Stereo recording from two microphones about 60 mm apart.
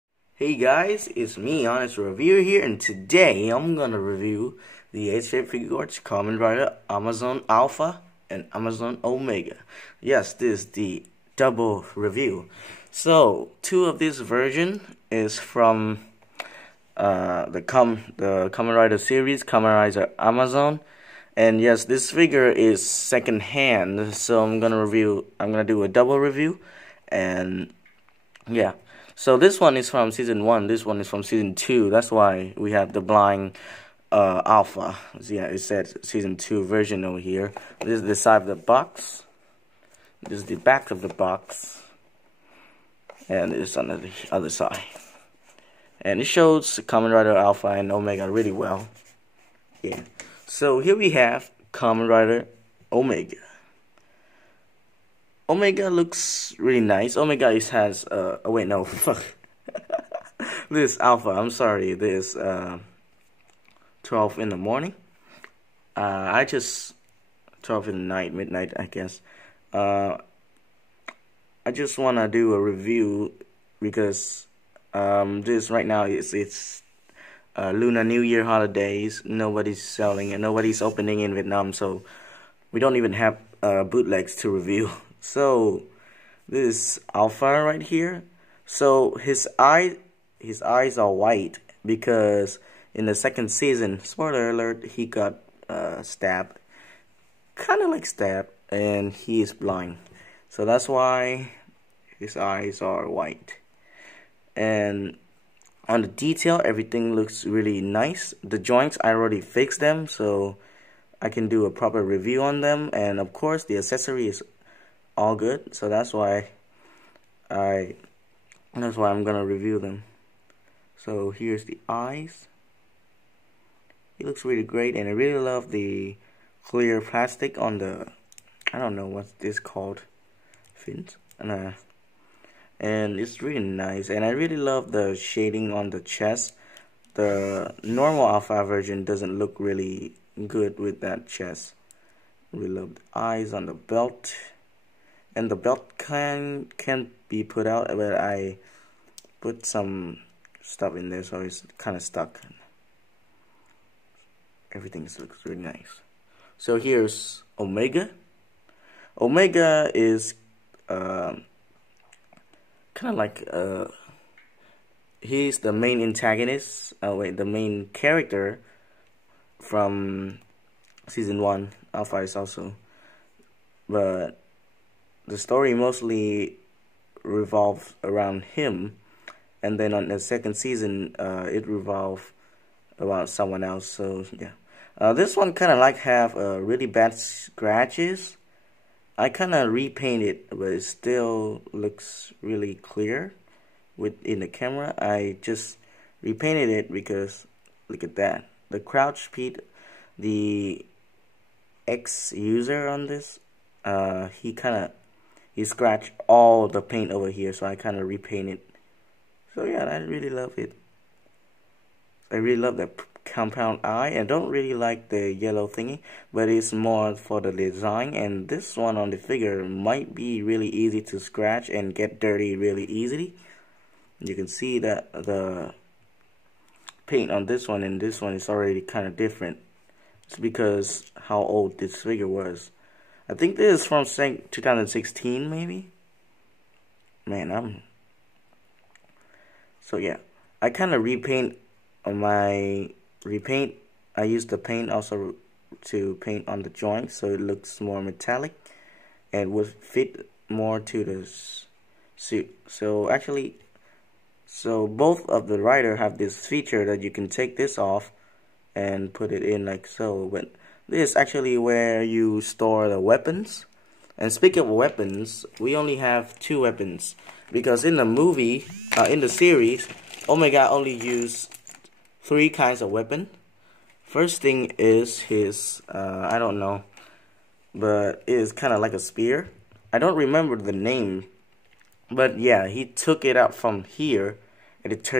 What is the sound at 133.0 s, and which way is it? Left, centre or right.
Speech, centre.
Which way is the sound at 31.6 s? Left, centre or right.
Left.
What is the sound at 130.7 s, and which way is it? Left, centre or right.
Speech, left.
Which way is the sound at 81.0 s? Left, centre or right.
Left.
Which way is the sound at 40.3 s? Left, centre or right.
Left.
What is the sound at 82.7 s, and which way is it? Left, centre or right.
Speech, left.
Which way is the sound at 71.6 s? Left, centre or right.
Left.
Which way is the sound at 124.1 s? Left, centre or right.
Left.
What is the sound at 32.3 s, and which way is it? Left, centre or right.
Speech, centre.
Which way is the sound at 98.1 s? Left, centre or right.
Left.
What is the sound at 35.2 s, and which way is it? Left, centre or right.
Speech, centre.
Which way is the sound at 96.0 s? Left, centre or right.
Left.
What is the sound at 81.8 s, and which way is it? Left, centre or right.
Speech, centre.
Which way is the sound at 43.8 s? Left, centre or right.
Centre.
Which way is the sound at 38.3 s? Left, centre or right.
Left.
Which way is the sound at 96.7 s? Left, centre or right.
Left.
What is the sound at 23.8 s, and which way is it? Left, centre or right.
Speech, centre.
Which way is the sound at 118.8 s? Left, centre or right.
Left.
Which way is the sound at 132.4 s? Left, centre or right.
Left.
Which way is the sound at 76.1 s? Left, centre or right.
Centre.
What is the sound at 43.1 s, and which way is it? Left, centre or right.
Speech, left.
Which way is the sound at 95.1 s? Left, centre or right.
Left.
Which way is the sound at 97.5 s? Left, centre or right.
Left.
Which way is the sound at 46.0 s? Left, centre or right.
Centre.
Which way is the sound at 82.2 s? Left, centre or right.
Left.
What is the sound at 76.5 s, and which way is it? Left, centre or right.
Speech, centre.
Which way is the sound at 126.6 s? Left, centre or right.
Left.